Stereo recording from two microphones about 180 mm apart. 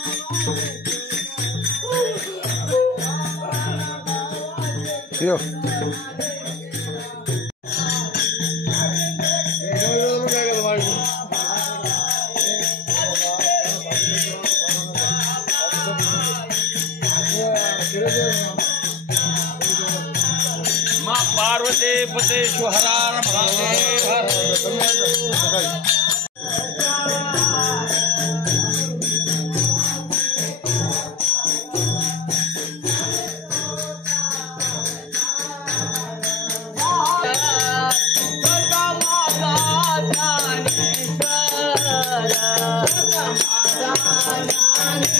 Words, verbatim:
Yo. माँ पार्वती पते हर महादेव।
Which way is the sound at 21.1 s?
5° right (ahead or behind).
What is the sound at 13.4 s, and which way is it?
Music, 55° left (ahead or behind).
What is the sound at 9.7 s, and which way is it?
Music, 60° left (ahead or behind).